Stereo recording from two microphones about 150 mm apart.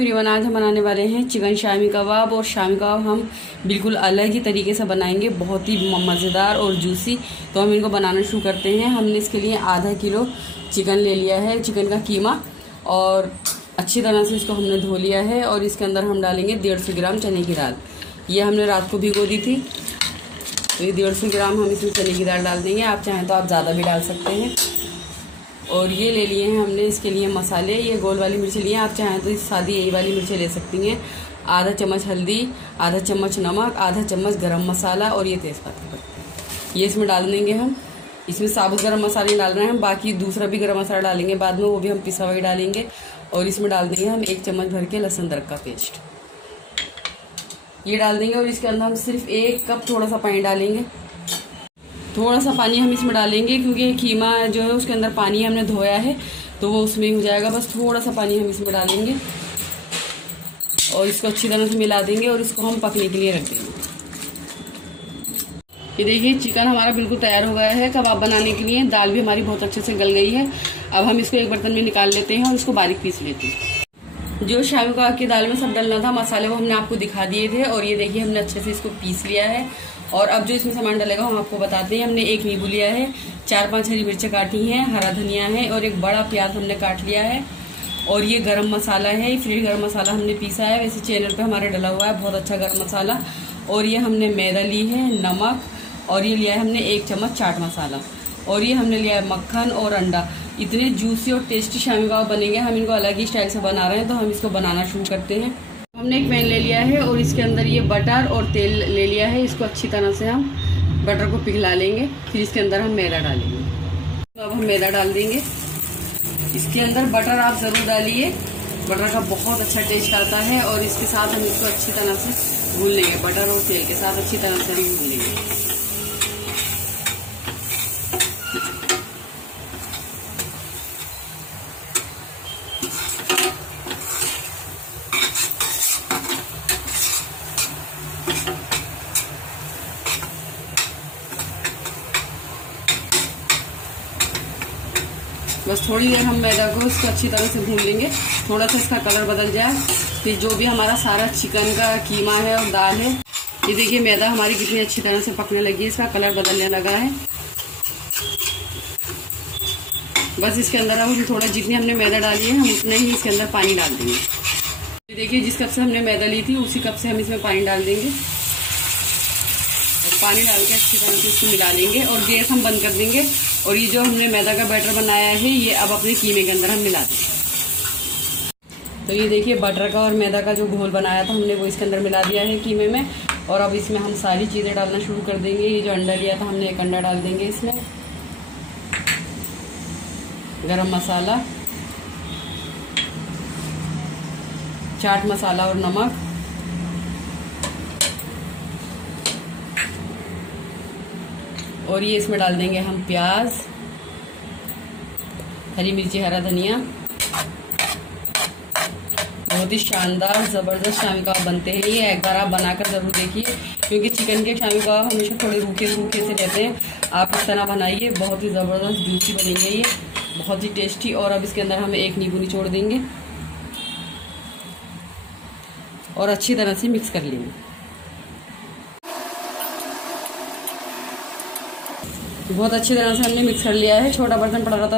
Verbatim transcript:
Everyone, आज हम बनाने वाले हैं चिकन शामी कबाब। और शामी कबाब हम बिल्कुल अलग ही तरीके से बनाएंगे, बहुत ही मज़ेदार और जूसी। तो हम इनको बनाना शुरू करते हैं। हमने इसके लिए आधा किलो चिकन ले लिया है, चिकन का कीमा, और अच्छी तरह से इसको हमने धो लिया है। और इसके अंदर हम डालेंगे डेढ़ सौ ग्राम चने की दाल। ये हमने रात को भिगो दी थी, तो ये डेढ़ सौ ग्राम हम इसमें चने की दाल डाल देंगे। आप चाहें तो आप ज़्यादा भी डाल सकते हैं। और ये ले लिए हैं हमने इसके लिए मसाले। ये गोल वाली मिर्ची लिए, आप चाहें तो इस सादी यही वाली मिर्ची ले सकती हैं। आधा चम्मच हल्दी, आधा चम्मच नमक, आधा चम्मच गरम मसाला, और ये तेज़पात के पत्ते ये इसमें डाल देंगे हम। इसमें साबुत गरम मसाले डाल रहे हैं हम, बाकी दूसरा भी गरम मसाला डालेंगे बाद में, वो भी हम पिसा हुआ ही डालेंगे। और इसमें डाल देंगे हम एक चम्मच भर के लहसुन अदरक का पेस्ट, ये डाल देंगे। और इसके अंदर हम सिर्फ एक कप थोड़ा सा पानी डालेंगे। थोड़ा सा पानी हम इसमें डालेंगे क्योंकि कीमा जो है उसके अंदर पानी हमने धोया है, तो वो उसमें ही हो जाएगा। बस थोड़ा सा पानी हम इसमें डालेंगे और इसको अच्छी तरह से मिला देंगे और इसको हम पकने के लिए रख देंगे। ये देखिए, चिकन हमारा बिल्कुल तैयार हो गया है कबाब बनाने के लिए। दाल भी हमारी बहुत अच्छे से गल गई है। अब हम इसको एक बर्तन में निकाल लेते हैं और इसको बारीक पीस लेते हैं। जो शामी कबाब की दाल में सब डलना था मसाले, वो हमने आपको दिखा दिए थे। और ये देखिए, हमने अच्छे से इसको पीस लिया है। और अब जो इसमें सामान डलेगा हम आपको बताते हैं। हमने एक नींबू लिया है, चार पांच हरी मिर्चें काटी हैं, हरा धनिया है, और एक बड़ा प्याज हमने काट लिया है। और ये गरम मसाला है, फ्रेश गरम मसाला हमने पीसा है। वैसे चैनल पे हमारे डला हुआ है बहुत अच्छा गरम मसाला। और ये हमने मैदा ली है, नमक, और ये लिया है हमने एक चम्मच चाट मसाला, और ये हमने लिया है मक्खन और अंडा। इतने जूसी और टेस्टी शामी कबाब बनेंगे। हम इनको अलग ही स्टाइल से बना रहे हैं, तो हम इसको बनाना शुरू करते हैं। हमने एक पैन ले लिया है और इसके अंदर ये बटर और तेल ले लिया है। इसको अच्छी तरह से हम बटर को पिघला लेंगे, फिर इसके अंदर हम मैदा डालेंगे। तो अब हम मैदा डाल देंगे। इसके अंदर बटर आप ज़रूर डालिए, बटर का बहुत अच्छा टेस्ट आता है। और इसके साथ हम इसको अच्छी तरह से भून लेंगे, बटर और तेल के साथ अच्छी तरह से हम भून लेंगे। बस थोड़ी देर हम मैदा को इसको अच्छी तरह से भून लेंगे, थोड़ा सा इसका कलर बदल जाए। फिर जो भी हमारा सारा चिकन का कीमा है और दाल है, ये देखिए मैदा हमारी कितनी अच्छी तरह से पकने लगी है, इसका कलर बदलने लगा है। बस इसके अंदर हम थोड़ा, जितनी हमने मैदा डाली है हम उतने ही इसके अंदर पानी डाल देंगे। ये देखिए, जिस कप से हमने मैदा ली थी उसी कप से हम इसमें पानी डाल देंगे। और पानी डाल के अच्छी तरह से इसको मिला लेंगे और गैस हम बंद कर देंगे। और ये जो हमने मैदा का बैटर बनाया है, ये अब अपने कीमे के अंदर हम मिला देंगे। तो ये देखिए, बटर का और मैदा का जो घोल बनाया था हमने, वो इसके अंदर मिला दिया है कीमे में। और अब इसमें हम सारी चीज़ें डालना शुरू कर देंगे। ये जो अंडा लिया था हमने, एक अंडा डाल देंगे इसमें, गरम मसाला, चाट मसाला और नमक, और ये इसमें डाल देंगे हम प्याज, हरी मिर्ची, हरा धनिया। बहुत ही शानदार ज़बरदस्त शामी कबाब बनते हैं ये। एक बार आप बनाकर ज़रूर देखिए, क्योंकि चिकन के शामी कबाब हमेशा थोड़े रूखे रूखे से रहते हैं। आप इस तरह बनाइए, बहुत ही ज़बरदस्त जूसी बनेंगे ये, बहुत ही टेस्टी। और अब इसके अंदर हम एक नींबू निचोड़ देंगे और अच्छी तरह से मिक्स कर लेंगे। बहुत अच्छी तरह से हमने मिक्स कर लिया है। छोटा बर्तन पड़ा रहता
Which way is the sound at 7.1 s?
30° left (ahead or behind).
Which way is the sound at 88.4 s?
50° left (ahead or behind).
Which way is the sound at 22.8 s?
45° left (ahead or behind).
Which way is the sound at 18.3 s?
25° left (ahead or behind).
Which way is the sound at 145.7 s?
50° left (ahead or behind).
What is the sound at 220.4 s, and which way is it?
Speech, 50° left (ahead or behind).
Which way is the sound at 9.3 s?
30° left (ahead or behind).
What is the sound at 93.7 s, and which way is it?
Speech, 45° left (ahead or behind).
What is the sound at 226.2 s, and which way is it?
Speech, 35° left (ahead or behind).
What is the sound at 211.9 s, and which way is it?
Speech, 50° left (ahead or behind).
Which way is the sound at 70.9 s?
55° left (ahead or behind).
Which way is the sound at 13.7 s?
35° left (ahead or behind).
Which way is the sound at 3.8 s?
35° left (ahead or behind).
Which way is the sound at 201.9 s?
45° left (ahead or behind).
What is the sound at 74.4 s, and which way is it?
Speech, 40° left (ahead or behind).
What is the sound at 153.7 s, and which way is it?
Speech, 50° left (ahead or behind).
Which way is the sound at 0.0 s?
35° left (ahead or behind).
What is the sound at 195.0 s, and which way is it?
A woman's voice, 45° left (ahead or behind).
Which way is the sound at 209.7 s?
50° left (ahead or behind).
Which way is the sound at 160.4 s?
55° left (ahead or behind).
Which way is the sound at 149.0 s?
50° left (ahead or behind).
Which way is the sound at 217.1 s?
50° left (ahead or behind).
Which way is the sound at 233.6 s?
30° left (ahead or behind).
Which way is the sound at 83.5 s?
45° left (ahead or behind).